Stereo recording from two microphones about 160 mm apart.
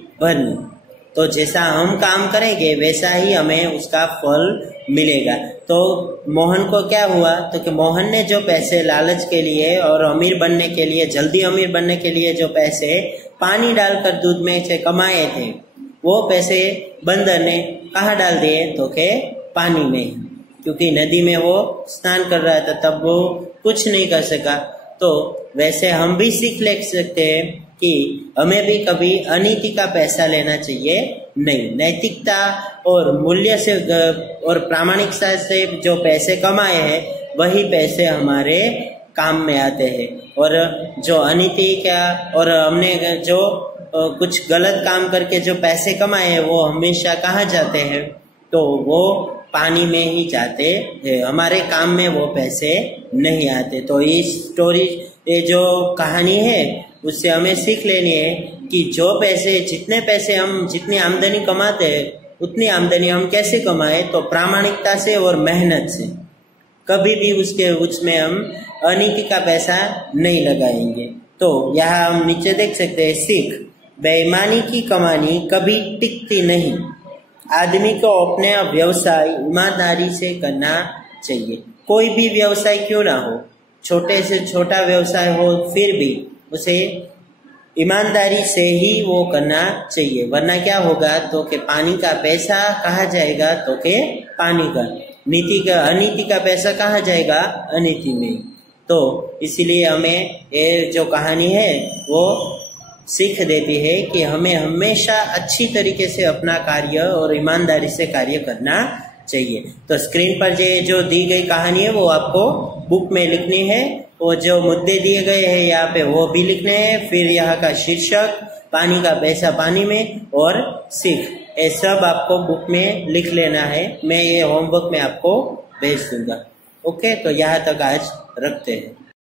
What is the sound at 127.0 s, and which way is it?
Speech, 20° left (ahead or behind).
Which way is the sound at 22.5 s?
20° left (ahead or behind).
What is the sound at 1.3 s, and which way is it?
A man's voice, 20° left (ahead or behind).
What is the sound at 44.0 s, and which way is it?
Speech, 20° left (ahead or behind).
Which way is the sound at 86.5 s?
20° left (ahead or behind).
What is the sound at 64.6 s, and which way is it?
A man's voice, 20° left (ahead or behind).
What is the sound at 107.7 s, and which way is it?
Speech, 20° left (ahead or behind).